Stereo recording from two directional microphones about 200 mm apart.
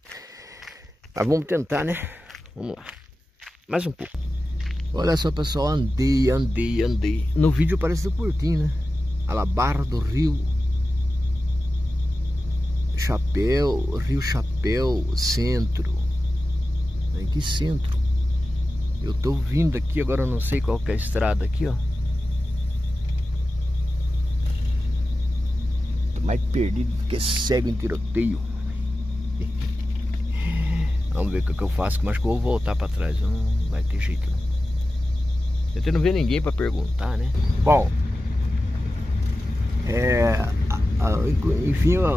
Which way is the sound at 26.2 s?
35° right (ahead or behind).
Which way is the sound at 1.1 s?
15° right (ahead or behind).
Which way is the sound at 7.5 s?
10° right (ahead or behind).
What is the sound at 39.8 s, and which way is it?
Speech, 15° right (ahead or behind).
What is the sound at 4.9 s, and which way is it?
Speech, 20° right (ahead or behind).